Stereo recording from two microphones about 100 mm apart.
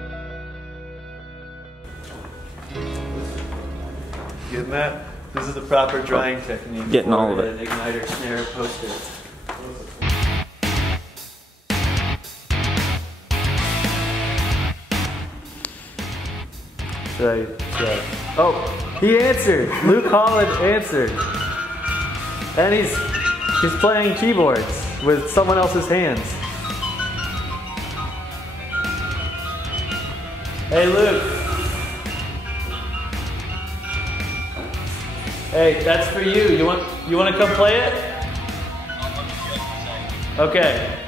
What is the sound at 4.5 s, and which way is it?
Speech, 5° right (ahead or behind).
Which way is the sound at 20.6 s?
20° left (ahead or behind).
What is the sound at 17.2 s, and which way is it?
Speech, 20° left (ahead or behind).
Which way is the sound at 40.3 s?
15° left (ahead or behind).